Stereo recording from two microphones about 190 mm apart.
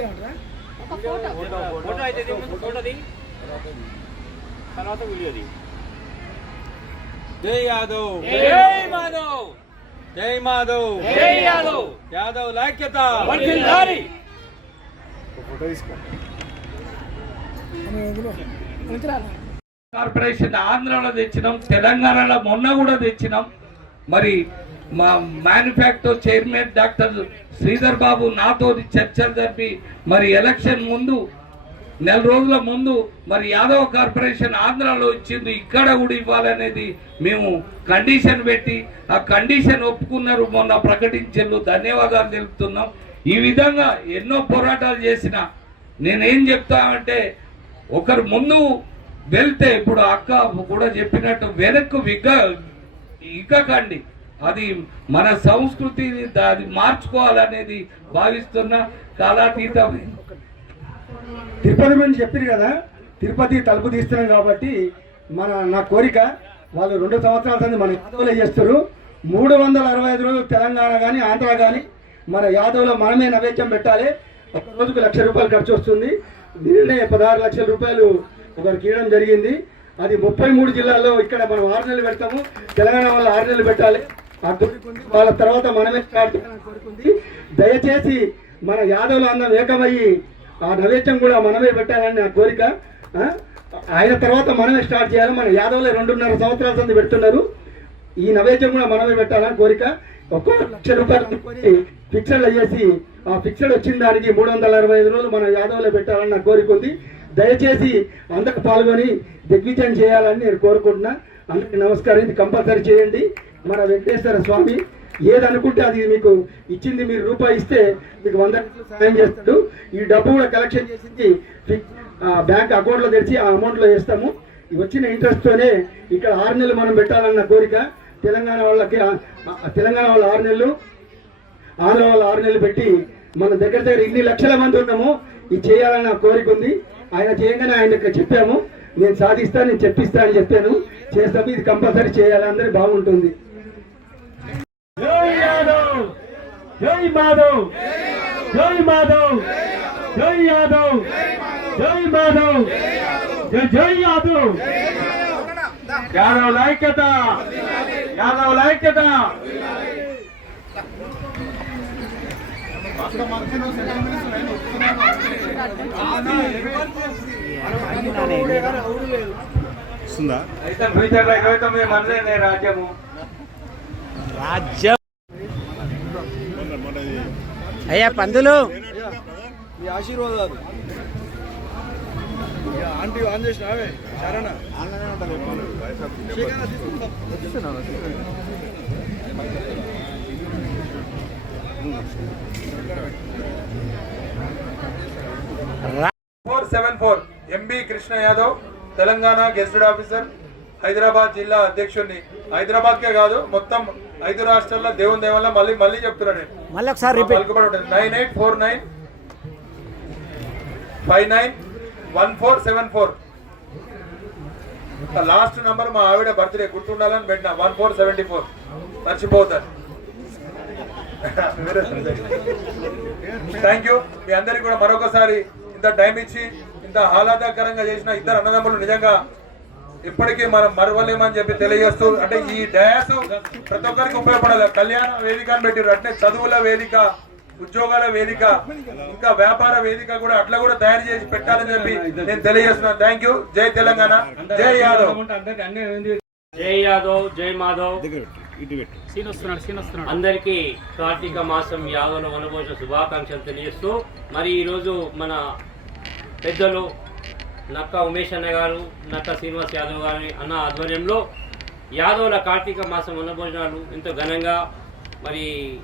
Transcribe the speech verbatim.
Photo అయితే photo the తర్వాత video the. జై యాదవ్ జై మాధవ్ జై మాధవ్ జై యాదవ్ యాదవ్ ఐక్యత వర్ధిల్లాలి. ఫోటో తీసుకో. కార్పొరేషన్ ఆంధ్రలో తెచ్చినాం, తెలంగాణలో మొన్న కూడా తెచ్చినాం. మరి మా manufacture chairman doctor Sridhar Babu నాతో చర్చలు జరిపి మరి ఎలక్షన్ ముందు నెల రోజుల ముందు మరి యాదవ్ కార్పొరేషన్ ఆంధ్రాలో ఇచ్చింది, ఇక్కడ కూడా ఇవ్వాలనేది మేము కండిషన్ పెట్టి ఆ కండిషన్ ఒప్పుకున్నారు, మొన్న ప్రకటించారు. ధన్యవాదాలు తెలుపుతున్నాం. ఈ విధంగా ఎన్నో పోరాటాలు చేసిన నేనేం చెప్తామంటే ఒకరు ముందు వెళ్తే ఇప్పుడు అక్క కూడా చెప్పినట్టు వెనక్కు విగ్గ ఇక్కకండి. అది మన సంస్కృతిని అది మార్చుకోవాలనేది భావిస్తున్నా. కాలాతీతం తిరుపతి గురించి చెప్పారు కదా, తిరుపతి తలుపు తీస్తున్నాం కాబట్టి మన నా కోరిక వాళ్ళు రెండు సంవత్సరాల తర్వాత మన యాదవులే చేస్తారు. మూడు వందల అరవై ఐదు రోజులు తెలంగాణ కానీ ఆంధ్ర కానీ మన యాదవులో మనమే నైవేద్యం పెట్టాలి. ఒక రోజుకు లక్ష రూపాయలు ఖర్చు వస్తుంది. నిన్నే పదహారు లక్షల రూపాయలు ఒకరికి ఇవ్వడం జరిగింది. అది ముప్పై మూడు జిల్లాల్లో ఇక్కడ మనం ఆరు నెలలు పెడతాము, తెలంగాణ వాళ్ళు ఆరు నెలలు పెట్టాలి. వాళ్ళ తర్వాత మనమే స్టార్ట్ కోరుకుంది. దయచేసి మన యాదవులు అందరం ఏకమయ్యి ఆ నైవేద్యం కూడా మనమే పెట్టాలని నా కోరిక. ఆయన తర్వాత మనమే స్టార్ట్ చేయాలి. మన యాదవులే రెండున్నర సంవత్సరాల సంది పెడుతున్నారు. ఈ నైవేద్యం కూడా మనమే పెట్టాలని కోరిక. ఒక్కొక్క లక్ష రూపాయలు ఫిక్సెడ్ అయ్యేసి ఆ ఫిక్సెడ్ వచ్చిన దానికి మూడు వందల అరవై ఐదు రోజులు మన యాదవులే పెట్టాలని నా కోరిక ఉంది. దయచేసి అందరు పాల్గొని దిగ్విజయం చేయాలని నేను కోరుకుంటున్నా. అందరికి నమస్కారం. ఇది కంపల్సరీ చేయండి. మన వెంకటేశ్వర స్వామి ఏదనుకుంటే అది మీకు ఇచ్చింది. మీరు రూపాయి ఇస్తే మీకు వంద సాయం చేస్తాడు. ఈ డబ్బు కూడా కలెక్షన్ చేసింది బ్యాంక్ అకౌంట్లో తెచ్చి ఆ అమౌంట్లో వేస్తాము. వచ్చిన ఇంట్రెస్ట్తోనే ఇక్కడ ఆరు నెలలు మనం పెట్టాలన్న కోరిక. తెలంగాణ వాళ్ళకి తెలంగాణ వాళ్ళు ఆరు నెలలు, ఆంధ్ర వాళ్ళు ఆరు నెలలు పెట్టి మన దగ్గర దగ్గర ఇన్ని లక్షల మంది ఉన్నాము. ఇది చేయాలన్న కోరిక ఉంది. ఆయన చేయగానే ఆయనకు చెప్పాము, నేను సాధిస్తా, నేను చెప్పిస్తా అని చెప్పాను. చేస్తాము. ఇది కంపల్సరీ చేయాలి. అందరూ బాగుంటుంది. జై యాదవ్ జై మాధవ్ జై మాధవ్ జై యాదవ్ జై మాధవ్ జై జై యాదవ్ యాదవ్ ఐక్యత యాదవ్ ఐక్యత. అయితే ఫ్యూచర్లో ఇరవై తొమ్మిది మంది రాజ్యము రాజ్యం. అయ్యా పందులు మీ ఆశీర్వాదాలు. ఆంటీ ఆన్ చేసినావే సరేనా? Four seven four MB Krishna Yadav, Telangana గెస్టెడ్ officer, Hyderabad జిల్లా అధ్యక్షుడిని. హైదరాబాద్కే కాదు మొత్తం ఐదు రాష్ట్రాల్లో దేవుని దేవల్ల మళ్ళీ మళ్ళీ చెప్తున్నాను. Nine eight four nine five nine one four seven four last number మా ఆవిడ బర్త్డే గుర్తుండాలని పెట్టిన వన్ ఫోర్ సెవెంటీ ఫోర్ మర్చిపోతాను. Thank you. మీ అందరికి కూడా మరొకసారి ఇంత టైం ఇచ్చి ఇంత ఆహ్లాదకరంగా చేసిన ఇద్దరు అన్నదమ్ములు నిజంగా ఇప్పటికీ మనం మరవలేమని చెప్పి తెలియజేస్తూ, అంటే ఈ డయాస్ ప్రతి ఒక్కరికి ఉపయోగపడాలి. కళ్యాణ వేదిక అని పెట్టారు, అంటే చదువుల వేదిక, ఉద్యోగాల వేదిక, ఇంకా వ్యాపార వేదిక కూడా అట్లా కూడా తయారు చేసి పెట్టాలని చెప్పి నేను తెలియజేస్తున్నాను. Thank you. జై తెలంగాణ, జై యాదవ్. జై యాదవ్ జై మాధవ్. అందరికీ కార్తీక మాసం యాదవుల వనభోజ శుభాకాంక్షలు తెలియజేస్తూ, మరి ఈరోజు మన పెద్దలు నక్క ఉమేష్ అన్న గారు, నక్క శ్రీనివాస్ యాదవ్ గారి అన్న ఆధ్వర్యంలో యాదవుల కార్తీక మాసం వనభోజనాలు ఎంతో ఘనంగా మరి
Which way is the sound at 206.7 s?
15° right (ahead or behind).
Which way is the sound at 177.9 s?
Centre (ahead or behind).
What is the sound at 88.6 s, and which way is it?
A man's voice, 65° right (ahead or behind).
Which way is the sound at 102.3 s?
65° right (ahead or behind).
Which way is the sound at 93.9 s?
60° right (ahead or behind).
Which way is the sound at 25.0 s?
55° right (ahead or behind).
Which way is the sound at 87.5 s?
65° right (ahead or behind).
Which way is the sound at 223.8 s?
60° right (ahead or behind).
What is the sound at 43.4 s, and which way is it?
A man's voice, 65° right (ahead or behind).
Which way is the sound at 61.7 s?
60° right (ahead or behind).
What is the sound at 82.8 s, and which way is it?
Speech, 50° right (ahead or behind).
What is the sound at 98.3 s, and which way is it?
A man's voice, 60° right (ahead or behind).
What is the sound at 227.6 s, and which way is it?
A man's voice, 55° right (ahead or behind).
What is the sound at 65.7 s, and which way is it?
Speech, 60° right (ahead or behind).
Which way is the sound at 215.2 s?
45° right (ahead or behind).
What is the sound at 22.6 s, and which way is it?
A man's voice, 60° right (ahead or behind).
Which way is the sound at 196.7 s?
55° right (ahead or behind).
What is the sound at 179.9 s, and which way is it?
Speech, 25° left (ahead or behind).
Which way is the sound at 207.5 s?
55° right (ahead or behind).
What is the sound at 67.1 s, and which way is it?
A man's voice, 60° right (ahead or behind).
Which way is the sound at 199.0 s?
55° right (ahead or behind).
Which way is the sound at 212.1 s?
50° right (ahead or behind).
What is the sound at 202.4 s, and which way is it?
A man's voice, 40° right (ahead or behind).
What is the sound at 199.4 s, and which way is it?
A man's voice, 40° right (ahead or behind).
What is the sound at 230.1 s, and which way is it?
A man's voice, 60° right (ahead or behind).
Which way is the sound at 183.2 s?
60° left (ahead or behind).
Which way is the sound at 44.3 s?
60° right (ahead or behind).